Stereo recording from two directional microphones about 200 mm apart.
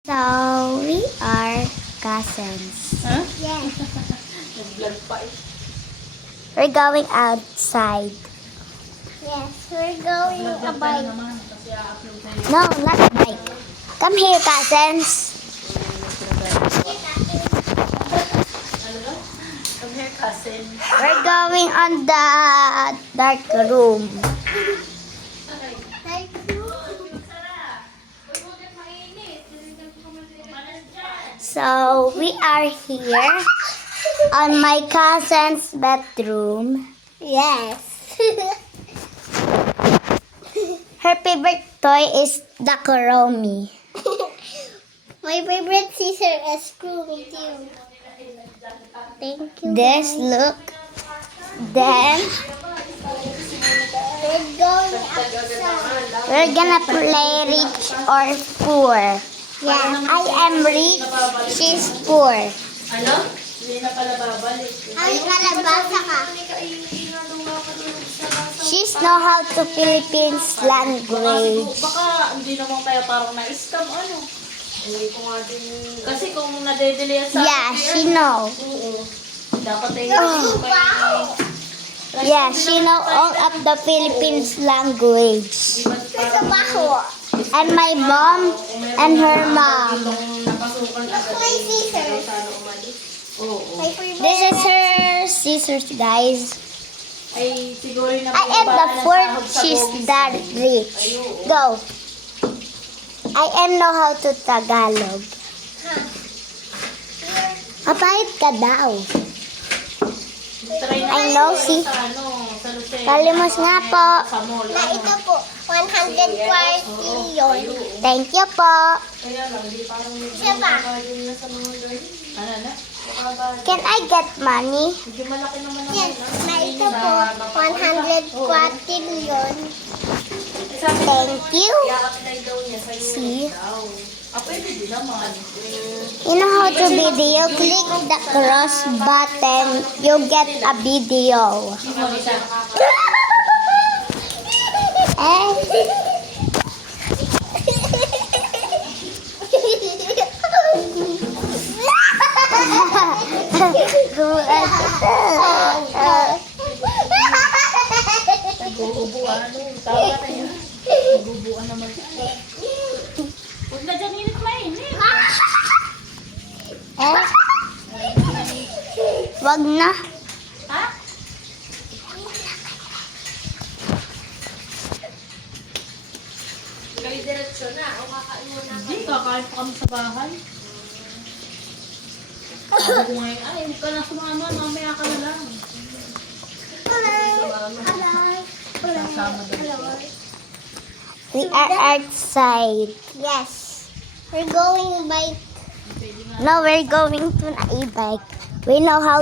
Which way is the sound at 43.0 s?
20° right (ahead or behind).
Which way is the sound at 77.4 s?
Centre (ahead or behind).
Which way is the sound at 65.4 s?
5° left (ahead or behind).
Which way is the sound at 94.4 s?
30° right (ahead or behind).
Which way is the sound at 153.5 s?
Centre (ahead or behind).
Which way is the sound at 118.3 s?
15° right (ahead or behind).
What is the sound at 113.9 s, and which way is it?
A child's voice, 5° left (ahead or behind).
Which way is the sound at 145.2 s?
25° right (ahead or behind).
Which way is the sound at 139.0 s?
15° right (ahead or behind).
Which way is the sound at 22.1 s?
5° right (ahead or behind).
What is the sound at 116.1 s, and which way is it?
A child's voice, 90° right.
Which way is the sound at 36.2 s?
5° right (ahead or behind).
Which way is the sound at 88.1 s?
5° left (ahead or behind).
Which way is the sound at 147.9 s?
25° right (ahead or behind).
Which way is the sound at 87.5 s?
10° right (ahead or behind).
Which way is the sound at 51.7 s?
15° right (ahead or behind).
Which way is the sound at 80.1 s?
10° right (ahead or behind).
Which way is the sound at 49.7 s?
35° right (ahead or behind).